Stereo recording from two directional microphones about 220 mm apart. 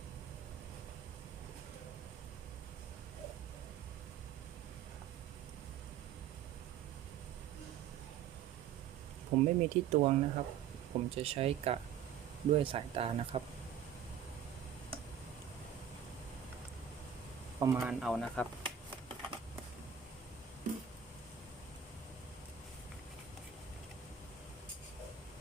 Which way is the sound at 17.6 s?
15° right (ahead or behind).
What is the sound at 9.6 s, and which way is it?
Speech, 30° right (ahead or behind).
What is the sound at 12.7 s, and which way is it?
Speech, 25° right (ahead or behind).